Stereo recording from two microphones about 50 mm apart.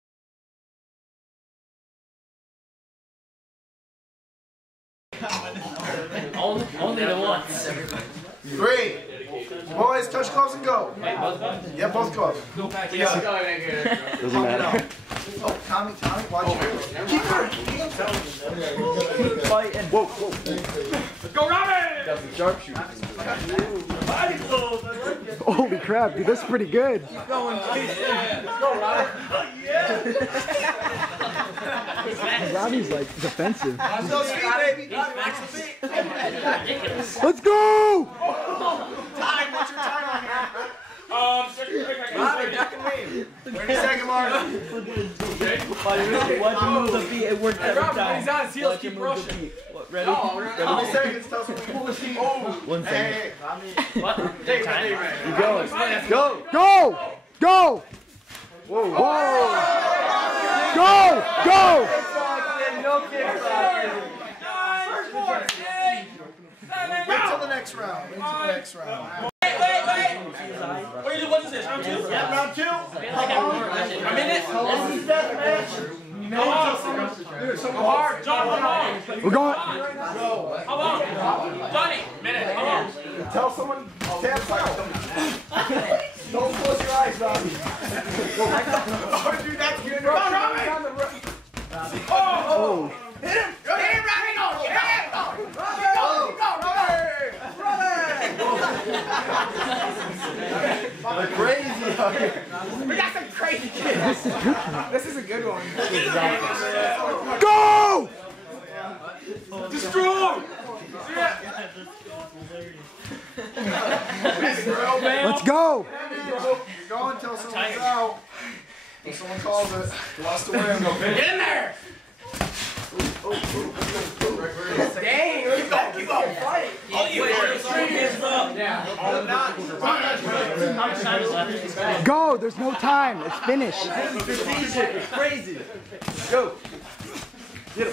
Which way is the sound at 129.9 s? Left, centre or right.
Centre.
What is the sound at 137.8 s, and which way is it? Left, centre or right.
Speech, right.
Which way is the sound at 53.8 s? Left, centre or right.
Right.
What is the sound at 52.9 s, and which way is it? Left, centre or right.
Speech, centre.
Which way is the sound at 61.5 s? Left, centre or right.
Centre.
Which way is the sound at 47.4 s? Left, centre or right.
Centre.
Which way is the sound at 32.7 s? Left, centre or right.
Centre.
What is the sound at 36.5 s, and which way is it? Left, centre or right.
A man's voice, centre.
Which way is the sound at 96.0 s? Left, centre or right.
Centre.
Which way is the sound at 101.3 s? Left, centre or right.
Right.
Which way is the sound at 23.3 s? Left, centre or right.
Centre.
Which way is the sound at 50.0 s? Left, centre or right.
Right.